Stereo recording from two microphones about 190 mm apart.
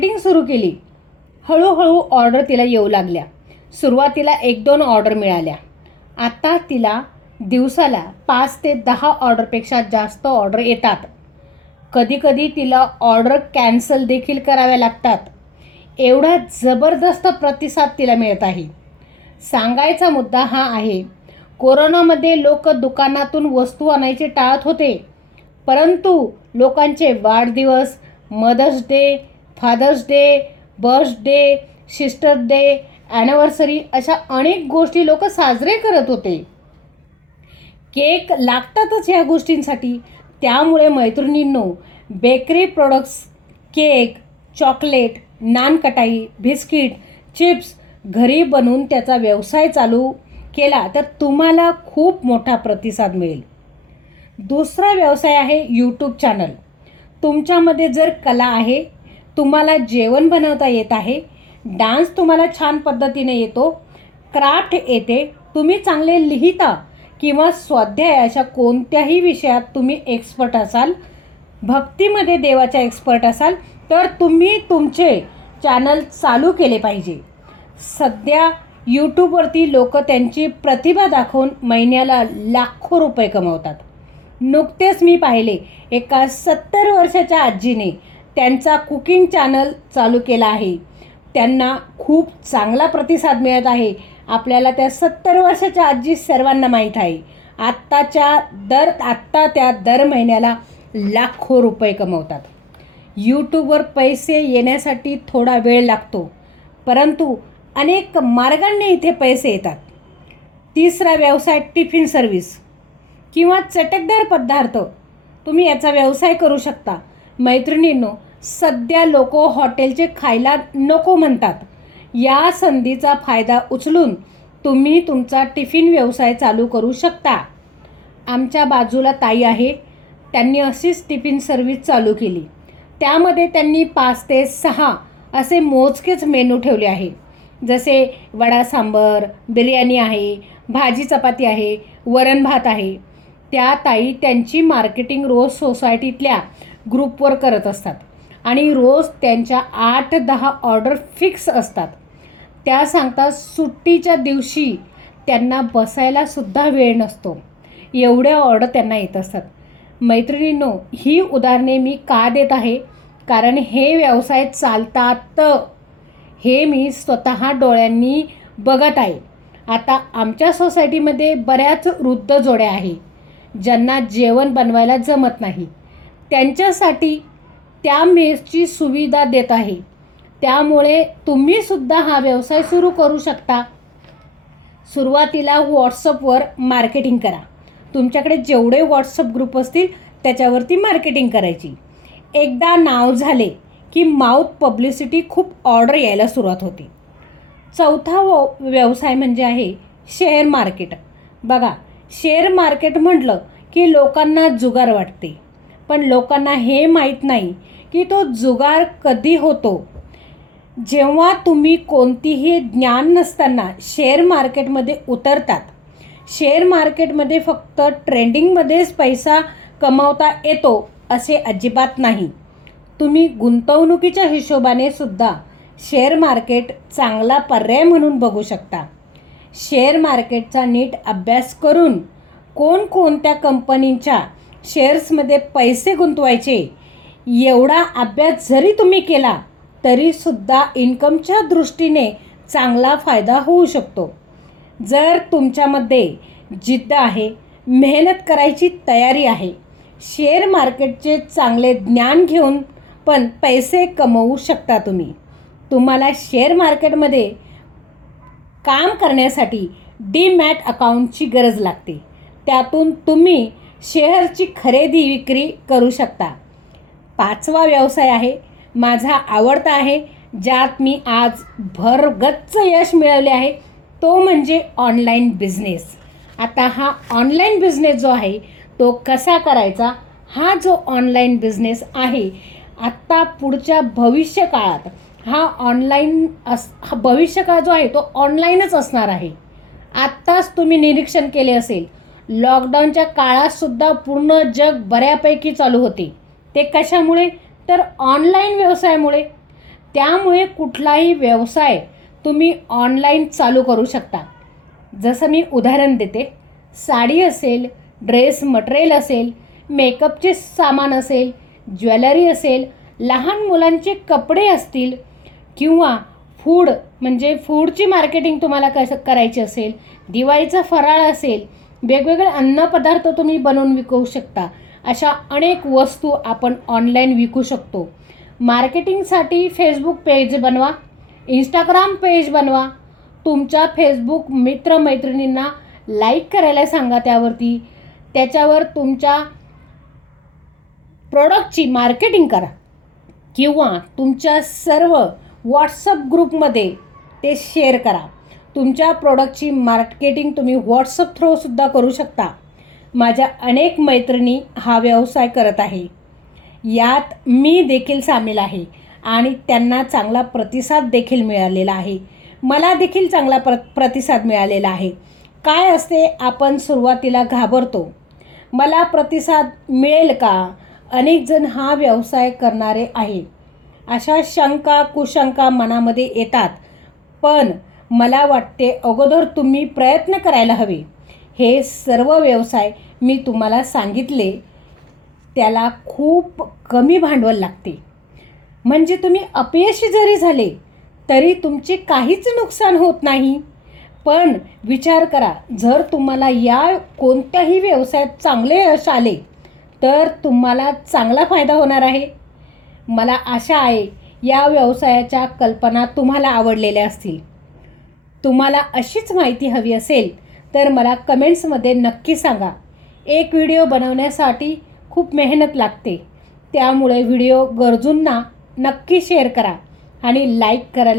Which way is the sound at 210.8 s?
25° left (ahead or behind).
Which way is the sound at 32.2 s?
25° left (ahead or behind).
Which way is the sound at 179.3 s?
25° left (ahead or behind).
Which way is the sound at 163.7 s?
25° left (ahead or behind).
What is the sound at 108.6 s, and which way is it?
A woman's voice, 25° left (ahead or behind).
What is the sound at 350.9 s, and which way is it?
A woman's voice, 25° left (ahead or behind).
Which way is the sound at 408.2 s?
30° left (ahead or behind).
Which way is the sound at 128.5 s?
25° left (ahead or behind).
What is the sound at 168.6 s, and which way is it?
A woman's voice, 25° left (ahead or behind).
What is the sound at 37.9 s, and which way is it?
A woman's voice, 25° left (ahead or behind).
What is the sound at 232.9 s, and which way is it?
A woman's voice, 25° left (ahead or behind).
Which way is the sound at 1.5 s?
20° left (ahead or behind).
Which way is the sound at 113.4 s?
25° left (ahead or behind).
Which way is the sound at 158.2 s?
25° left (ahead or behind).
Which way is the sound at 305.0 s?
25° left (ahead or behind).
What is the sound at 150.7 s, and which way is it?
A woman's voice, 20° left (ahead or behind).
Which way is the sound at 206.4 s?
25° left (ahead or behind).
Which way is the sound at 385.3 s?
30° left (ahead or behind).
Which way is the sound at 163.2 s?
25° left (ahead or behind).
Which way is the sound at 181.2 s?
25° left (ahead or behind).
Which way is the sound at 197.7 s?
20° left (ahead or behind).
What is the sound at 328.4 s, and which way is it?
A woman's voice, 30° left (ahead or behind).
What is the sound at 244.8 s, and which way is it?
A woman's voice, 25° left (ahead or behind).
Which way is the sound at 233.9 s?
25° left (ahead or behind).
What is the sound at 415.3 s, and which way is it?
A woman's voice, 30° left (ahead or behind).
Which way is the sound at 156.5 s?
25° left (ahead or behind).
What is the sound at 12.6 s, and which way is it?
A woman's voice, 20° left (ahead or behind).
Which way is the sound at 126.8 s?
25° left (ahead or behind).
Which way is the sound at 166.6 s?
20° left (ahead or behind).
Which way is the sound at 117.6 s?
20° left (ahead or behind).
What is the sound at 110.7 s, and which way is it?
A woman's voice, 25° left (ahead or behind).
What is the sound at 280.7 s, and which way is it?
A woman's voice, 35° left (ahead or behind).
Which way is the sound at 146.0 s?
25° left (ahead or behind).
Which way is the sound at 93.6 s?
30° left (ahead or behind).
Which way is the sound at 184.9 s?
20° left (ahead or behind).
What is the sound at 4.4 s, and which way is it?
A woman's voice, 20° left (ahead or behind).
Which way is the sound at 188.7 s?
25° left (ahead or behind).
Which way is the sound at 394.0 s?
25° left (ahead or behind).